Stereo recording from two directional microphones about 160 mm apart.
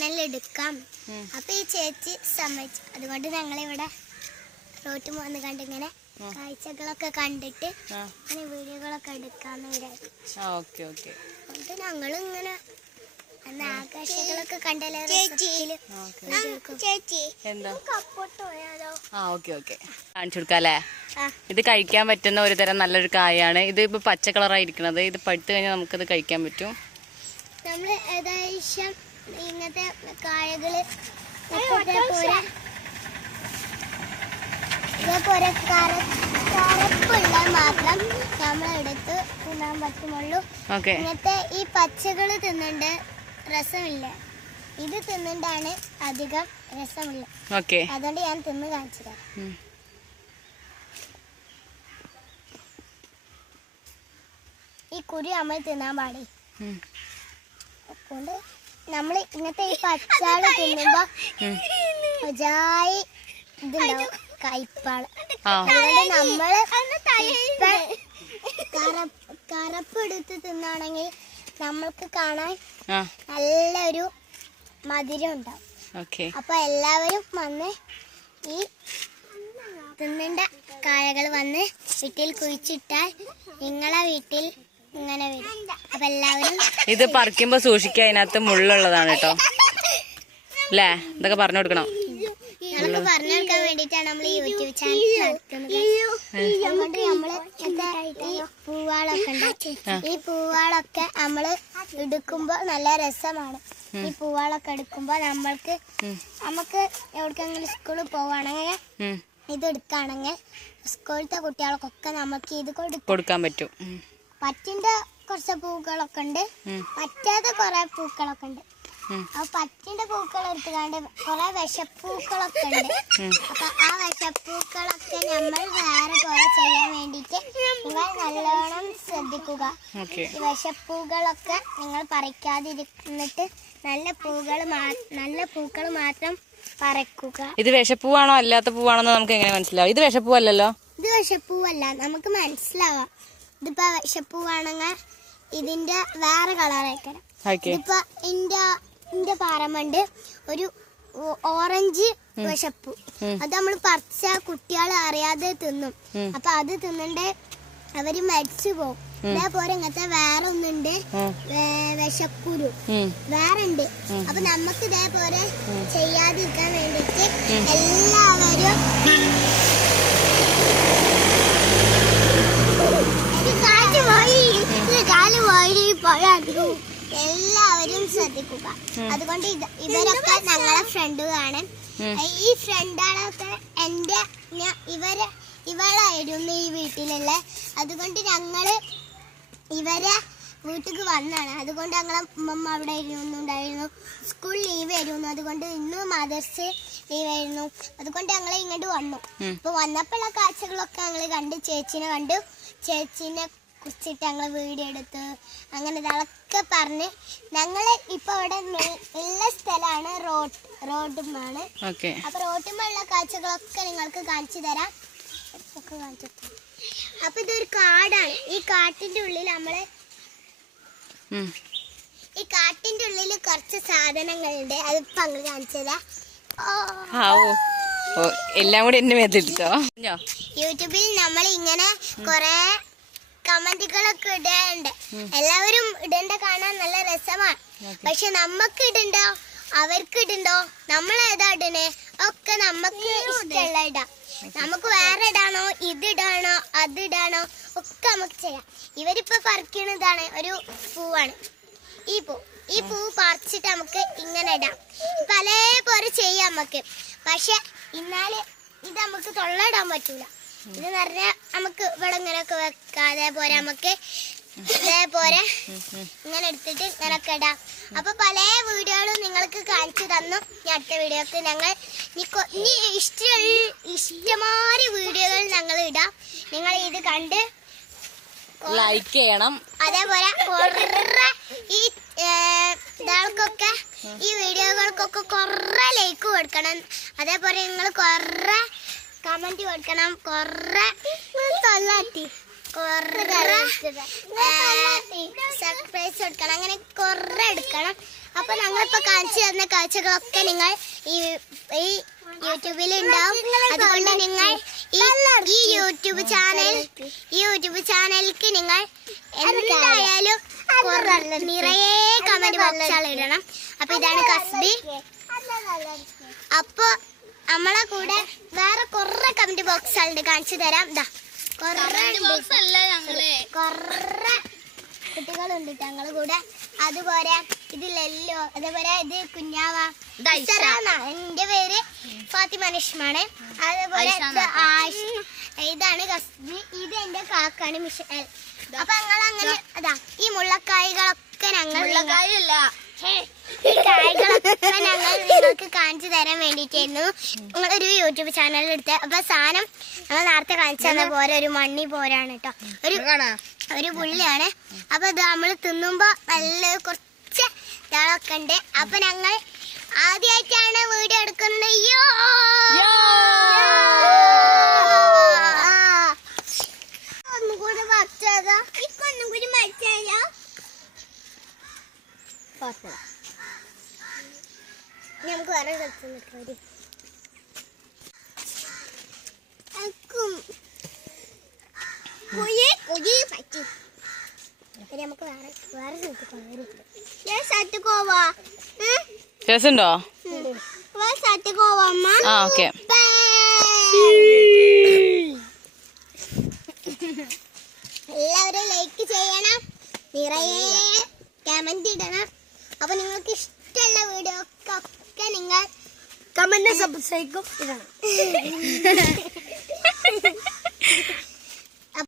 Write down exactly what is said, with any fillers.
നെല്ലെടുക്കാം. അപ്പൊ ഈ ചേച്ചി സമ്മതിച്ചു. അതുകൊണ്ട് ഞങ്ങളിവിടെ റോട്ടിൽ വന്ന് കണ്ട് ഇങ്ങനെ കാഴ്ചകളൊക്കെ കണ്ടിട്ട് അങ്ങനെ വീഡിയോകളൊക്കെ എടുക്കാന്ന് വിചാരിച്ചു. എന്നിട്ട് ഞങ്ങളും ഇങ്ങനെ ആകാശങ്ങളൊക്കെ കണ്ടല്ലോ. ചേച്ചി കപ്പോട്ട് പോയാലോ? ആ ഓക്കെ ഓക്കെ കാണിച്ചു കൊടുക്കാല്ലേ. ഇത് കഴിക്കാൻ പറ്റുന്ന ഒരു തരം നല്ലൊരു കായാണ്. ഇത് ഇപ്പൊ പച്ച കളറായിരിക്കണത്. ഇത് പഴുത്ത് കഴിഞ്ഞാൽ നമുക്കത് കഴിക്കാൻ പറ്റും. നമ്മള് ഏകദേശം ഇങ്ങനത്തെ കായകള് ഇതേപോലെ കറുപ്പുള്ള മാത്രം നമ്മളെടുത്ത് തിന്നാൻ പറ്റുമുള്ളൂ. ഇങ്ങനത്തെ ഈ പച്ചകള് തിന്നുണ്ട് രസമില്ല. ഇത് തിന്നുണ്ടാണ് അധികം രസമില്ല. അതുകൊണ്ട് ഞാൻ തിന്ന് കാണിച്ചു തരാം. ഈ കുരു നമ്മൾ തിന്നാൻ പാടി. അതുകൊണ്ട് നമ്മള് ഇങ്ങനത്തെ ഈ പച്ചാള് തിന്നുമ്പോ ഒജായി ഇതുണ്ടാവും കയ്പാള്. അതുകൊണ്ട് നമ്മള് കറുപ്പെടുത്ത് തിന്നാണെങ്കിൽ നമ്മൾക്ക് കാണാൻ നല്ലൊരു മധുരം ഉണ്ടാവും. അപ്പൊ എല്ലാവരും വന്ന് ഈ തിന്നേണ്ട കായകൾ വന്ന് വീട്ടിൽ കുഴിച്ചിട്ടാൽ നിങ്ങളെ വീട്ടിൽ ഇങ്ങനെ വരും. അപ്പൊ എല്ലാവരും ഇത് പറിക്കുമ്പോ സൂക്ഷിക്കുക, അതിനകത്ത് മുള്ളുള്ളതാണ് കേട്ടോ അല്ലേ? ഇതൊക്കെ പറഞ്ഞു കൊടുക്കണം. നമുക്ക് പറഞ്ഞു കൊടുക്കാൻ വേണ്ടിട്ടാണ് നമ്മൾ ഈ യൂട്യൂബ് ചാനൽ നടത്തുന്നത്. അതുകൊണ്ട് നമ്മള് ഈ പൂവാളൊക്കെ ഉണ്ട്. ഈ പൂവാളൊക്കെ നമ്മള് എടുക്കുമ്പോ നല്ല രസമാണ്. ഈ പൂവാളൊക്കെ എടുക്കുമ്പോ നമ്മൾക്ക് നമുക്ക് എവിടേക്കെങ്കിലും സ്കൂളിൽ പോവാണെങ്കിൽ ഇത് എടുക്കുകയാണെങ്കിൽ സ്കൂളിലത്തെ കുട്ടികൾക്കൊക്കെ നമുക്ക് ഇത് കൊടുക്കാൻ പറ്റും. പറ്റിന്റെ കുറച്ച് പൂക്കളൊക്കെ ഉണ്ട്, പറ്റാത്ത കുറെ പൂക്കളൊക്കെ ഉണ്ട്. അപ്പൊ പറ്റിന്റെ പൂക്കൾ എടുത്തുകൊണ്ട് കുറെ വിഷപ്പൂക്കളൊക്കെ ഉണ്ട്. അപ്പൊ ആ വിഷപ്പൂക്കളൊക്കെ നമ്മൾ വേറെ പോലെ ചെയ്യാൻ വേണ്ടിട്ട് നിങ്ങൾ നല്ലോണം ശ്രദ്ധിക്കുക. ഈ വിഷപ്പൂക്കളൊക്കെ നിങ്ങൾ പറിക്കാതിരുന്നിട്ട് നല്ല പൂക്കൾ നല്ല പൂക്കൾ മാത്രം പറിക്കുക. ഇത് വിഷപ്പൂവാണോ അല്ലാത്ത പൂവാണോ നമുക്ക് എങ്ങനെ മനസ്സിലാവും? ഇത് വിഷപ്പൂവല്ലല്ലോ. ഇത് വിഷപ്പൂവല്ല, നമുക്ക് മനസ്സിലാവാം. ഇതിപ്പോ വിഷപ്പൂവാണെങ്കിൽ ഇതിന്റെ വേറെ കളറായിരിക്കണം. ഇതിപ്പോ എന്റെ എന്റെ പാറമണ്ട് ഒരു ഓറഞ്ച് വിഷപ്പൂ. അത് നമ്മൾ പറിച്ച കുട്ടികളെ അറിയാതെ തിന്നും. അപ്പൊ അത് തിന്നണ്ടേ അവര് മരിച്ചു പോകും. അതേപോലെ ഇങ്ങനത്തെ വേറെ ഒന്നുണ്ട് വിഷക്കുരു വേറെ ഉണ്ട്. അപ്പൊ നമുക്ക് ഇതേപോലെ ചെയ്യാതിരിക്കാൻ വേണ്ടിട്ട് എല്ലാവരും എല്ലാവരും ശ്രദ്ധിക്കുക. അതുകൊണ്ട് ഇവരൊക്കെ ഞങ്ങളെ ഫ്രണ്ടുകളാണ്. ഈ ഫ്രണ്ടുകളൊക്കെ എന്റെ ഇവരെ ഇവളായിരുന്നു ഈ വീട്ടിലുള്ള. അതുകൊണ്ട് ഞങ്ങള് ഇവരെ വീട്ടിക്ക് വന്നാണ്. അതുകൊണ്ട് ഞങ്ങളെ ഉമ്മ അവിടെ ഇരുന്നുണ്ടായിരുന്നു. സ്കൂൾ ലീവ് ആയിരുന്നു. അതുകൊണ്ട് ഇന്ന് മദർസ് ലീവ് ആയിരുന്നു. അതുകൊണ്ട് ഞങ്ങൾ ഇങ്ങോട്ട് വന്നു. അപ്പൊ വന്നപ്പോഴുള്ള കാഴ്ചകളൊക്കെ ഞങ്ങൾ കണ്ട് ചേച്ചിനെ കണ്ടു. ചേച്ചിനെ കുറിച്ചിട്ട് ഞങ്ങൾ വീഡിയോ എടുത്ത് അങ്ങനെ ഇതൊക്കെ പറഞ്ഞ് ഞങ്ങള് ഇപ്പൊ അവിടെ ഉള്ള സ്ഥലമാണ് റോഡ് റോഡുമാണ്. അപ്പൊ റോഡുമുള്ള കാഴ്ചകളൊക്കെ നിങ്ങൾക്ക് കാണിച്ചു തരാം. ഒക്കെ കാണിച്ചു. അപ്പൊ ഇതൊരു കാടാണ്. ഈ കാട്ടിന്റെ ഉള്ളിൽ നമ്മള് ഈ കാട്ടിന്റെ ഉള്ളിൽ കുറച്ച് സാധനങ്ങളുണ്ട്. അതിപ്പോ അങ്ങ് കാണിച്ചതാ. എല്ലാം കൂടി എന്നെ മേത്തിട്ടോ. യൂട്യൂബിൽ നമ്മൾ ഇങ്ങനെ കൊറേ കമന്റുകളൊക്കെ ഇടാറുണ്ട്. എല്ലാവരും ഇടേണ്ട കാണാൻ നല്ല രസമാണ്. പക്ഷെ നമ്മക്ക് ഇടണ്ടോ അവർക്ക് ഇടണ്ടോ നമ്മൾ ഏതാ ഇടണേ ഒക്കെ നമുക്ക് ഇഷ്ടമുള്ള ഇടാം. നമുക്ക് വേറെ ഇടാണോ ഇതിടാണോ അതിടാണോ ഒക്കെ നമുക്ക് ചെയ്യാം. ഇവരിപ്പോ പറിക്കുന്നതാണ് ഒരു പൂവാണ്. ഈ പൂ ഈ പൂ പറിച്ചിട്ട് നമുക്ക് ഇങ്ങനെ ഇടാം. പല പോലെ ചെയ്യാം നമുക്ക്. പക്ഷെ എന്നാല് ഇത് നമുക്ക് തൊള്ളയിടാൻ പറ്റൂല. ഇത് പറഞ്ഞ നമുക്ക് ഇവിടെ ഇങ്ങനെയൊക്കെ വെക്കാം. അതേപോലെ നമുക്ക് ഇതേപോലെ ഇങ്ങനെ എടുത്തിട്ട് ഇങ്ങനൊക്കെ ഇടാം. അപ്പൊ പല വീഡിയോകളും നിങ്ങൾക്ക് കാണിച്ചു തന്നു. ഈ അടുത്ത വീഡിയോക്ക് ഞങ്ങൾ ഇനി ഇഷ്ട ഇഷ്ടമാതിരി വീഡിയോകൾ ഞങ്ങൾ ഇടാം. നിങ്ങൾ ഇത് കണ്ട് ലൈക്ക് ചെയ്യണം. അതേപോലെ ഈ ഇതാൾക്കൊക്കെ ഈ വീഡിയോകൾക്കൊക്കെ കൊറേ ലൈക്ക് കൊടുക്കണം. അതേപോലെ നിങ്ങൾ കൊറേ കമന്റ് കൊടുക്കണം. കൊറേ തൊള്ളാട്ടി കൊറേ സർപ്രൈസ് കൊടുക്കണം. അങ്ങനെ കൊറേ എടുക്കണം. അപ്പൊ ഞങ്ങളിപ്പോ കാണിച്ചു തന്ന കാഴ്ചകളൊക്കെ നിങ്ങൾ ഈ ഈ യൂട്യൂബിൽ ഉണ്ടാവും. അതുകൊണ്ട് നിങ്ങൾ ഈ യൂട്യൂബ് ചാനൽ ഈ യൂട്യൂബ് ചാനലിലേക്ക് നിങ്ങൾ എന്തായാലും നിറയെ കമന്റ് ബോക്സുകൾ ഇടണം. അപ്പൊ ഇതാണ് കസ്ബി. അപ്പൊ നമ്മളെ കൂടെ വേറെ കൊറേ കമന്റ് ബോക്സുകളുണ്ട്. കാണിച്ചു തരാം. ഇതാ കൊറേ കൊറേ കുട്ടികളുണ്ട് ഞങ്ങളെ കൂടെ. അതുപോലെ ഇത് ലെല്ലോ, അതേപോലെ ഇത് കുഞ്ഞാവ, എന്റെ പേര് ഫാത്തിമ നിഷ്മാണ്. അതേപോലെ ഇതാണ് കസ്ബി. ഇത് എന്റെ കാക്കാണ് മിഷൽ. അപ്പൊ ഞങ്ങൾ അങ്ങനെ അതാ ഈ മുള്ളക്കായ്കളൊക്കെ ഞങ്ങൾ ഈ കായ്കളൊക്കെ ഞങ്ങൾ നിങ്ങൾക്ക് കാണിച്ചു തരാൻ വേണ്ടിട്ടായിരുന്നു ഞങ്ങളൊരു യൂട്യൂബ് ചാനൽ എടുത്ത്. അപ്പൊ സാധനം ഞങ്ങൾ നേരത്തെ കാണിച്ചു തന്ന പോലെ ഒരു മണ്ണി പോരാണ് കേട്ടോ. ഒരു ഒരു പുള്ളിയാണ്. അപ്പൊ ഇത് നമ്മൾ തിന്നുമ്പോ നല്ല കുറച്ച് ഇതാളൊക്കെ ഉണ്ട്. അപ്പൊ ഞങ്ങൾ ആദ്യമായിട്ടാണ് വീഡിയോ എടുക്കുന്നത്. ഒന്നും കൂടി മറിച്ചതാ ഇക്കൊന്നും കൂടി മറിച്ചാലോ നമുക്ക് വേറെ സ്ഥലത്ത് നിൽക്കാം. നമുക്ക് വേറെ വേറെ സ്ഥലത്ത് പോവാ. രസമുണ്ടോ? വേറെ സ്ഥലത്ത് പോവാമ്മ. ആ ഓക്കെ. എല്ലാവരും ലൈക്ക് ചെയ്യണം, നിറയെ കമന്റ് ഇടണം. അപ്പൊ നിങ്ങൾക്ക് ഇഷ്ടമുള്ള വീഡിയോ ഒക്കെ നിങ്ങൾ കമന്റ് സബ്സ്ക്രൈബ് ഇടണം.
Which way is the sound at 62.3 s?
40° left (ahead or behind).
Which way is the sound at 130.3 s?
35° left (ahead or behind).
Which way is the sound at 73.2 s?
35° left (ahead or behind).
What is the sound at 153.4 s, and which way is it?
A child's voice, 10° left (ahead or behind).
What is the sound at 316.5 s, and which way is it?
A child's voice, 5° left (ahead or behind).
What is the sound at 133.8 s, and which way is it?
Speech, 70° left (ahead or behind).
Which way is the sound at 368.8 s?
40° right (ahead or behind).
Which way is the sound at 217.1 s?
50° right (ahead or behind).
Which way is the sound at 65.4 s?
5° left (ahead or behind).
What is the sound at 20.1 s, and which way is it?
Speech, 10° left (ahead or behind).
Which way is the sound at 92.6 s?
85° left.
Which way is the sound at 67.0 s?
90° left.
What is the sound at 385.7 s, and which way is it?
A child's voice, 40° right (ahead or behind).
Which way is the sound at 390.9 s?
35° left (ahead or behind).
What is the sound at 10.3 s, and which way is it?
Speech, 30° right (ahead or behind).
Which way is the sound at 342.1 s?
15° right (ahead or behind).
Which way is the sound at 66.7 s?
90° left.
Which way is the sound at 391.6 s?
25° left (ahead or behind).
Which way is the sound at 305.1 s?
15° right (ahead or behind).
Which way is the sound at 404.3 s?
25° left (ahead or behind).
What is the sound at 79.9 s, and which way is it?
A child's voice, 90° left.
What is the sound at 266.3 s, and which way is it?
Speech, 15° left (ahead or behind).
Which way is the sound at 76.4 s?
35° left (ahead or behind).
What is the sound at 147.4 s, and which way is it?
A child's voice, 10° right (ahead or behind).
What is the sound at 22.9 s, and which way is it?
Speech, 15° left (ahead or behind).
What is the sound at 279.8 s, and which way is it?
Speech, 5° left (ahead or behind).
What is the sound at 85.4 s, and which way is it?
Speech, 20° left (ahead or behind).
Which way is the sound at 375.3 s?
45° right (ahead or behind).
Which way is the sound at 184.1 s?
30° left (ahead or behind).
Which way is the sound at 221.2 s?
15° left (ahead or behind).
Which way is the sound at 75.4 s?
10° left (ahead or behind).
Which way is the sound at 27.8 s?
80° left.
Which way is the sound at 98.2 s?
30° left (ahead or behind).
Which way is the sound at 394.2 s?
40° right (ahead or behind).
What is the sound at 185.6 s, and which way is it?
A child's voice, 30° left (ahead or behind).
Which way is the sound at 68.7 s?
35° right (ahead or behind).